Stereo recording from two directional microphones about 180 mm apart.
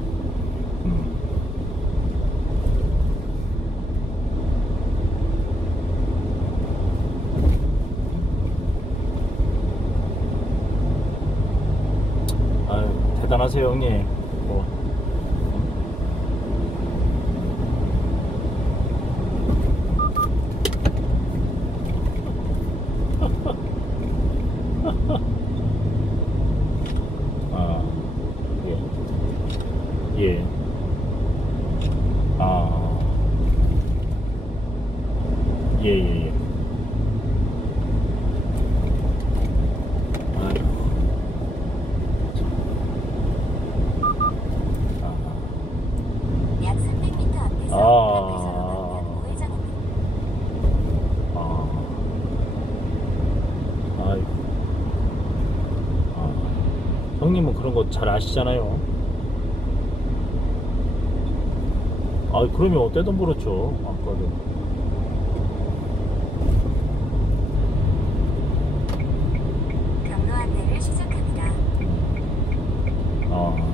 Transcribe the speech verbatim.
대단하세요 형님. 뭐. 아, 예. 예. 아, 예, 예, 예. 아, 아, 아이고, 아, 형님은 그런 거 잘 아시잖아요. 아, 그러면 어때든 그렇죠. 아까도. 경로 안내를 시작합니다. 아.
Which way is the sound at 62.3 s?
30° left (ahead or behind).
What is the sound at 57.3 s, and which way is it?
Speech, 30° left (ahead or behind).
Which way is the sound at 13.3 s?
35° left (ahead or behind).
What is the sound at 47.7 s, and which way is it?
Vehicle, 30° left (ahead or behind).